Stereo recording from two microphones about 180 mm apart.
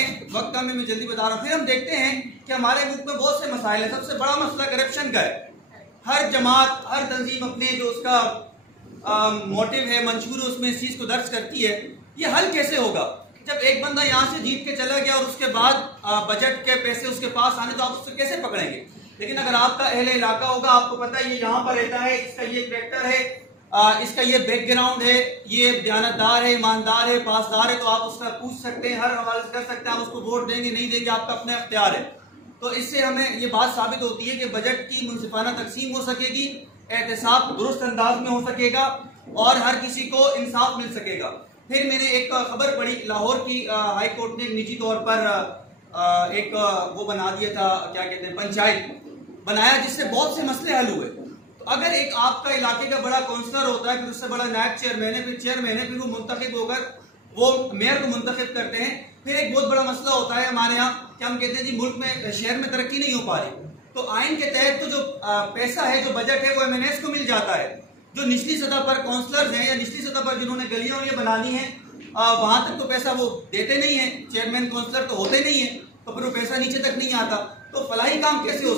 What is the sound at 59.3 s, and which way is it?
A woman's voice, 15° left (ahead or behind).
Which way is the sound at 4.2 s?
15° left (ahead or behind).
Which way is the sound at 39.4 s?
15° left (ahead or behind).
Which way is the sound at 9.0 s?
10° left (ahead or behind).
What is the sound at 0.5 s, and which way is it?
A man's voice, 15° left (ahead or behind).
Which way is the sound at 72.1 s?
15° left (ahead or behind).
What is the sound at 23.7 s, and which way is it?
A man's voice, 15° left (ahead or behind).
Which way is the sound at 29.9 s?
10° left (ahead or behind).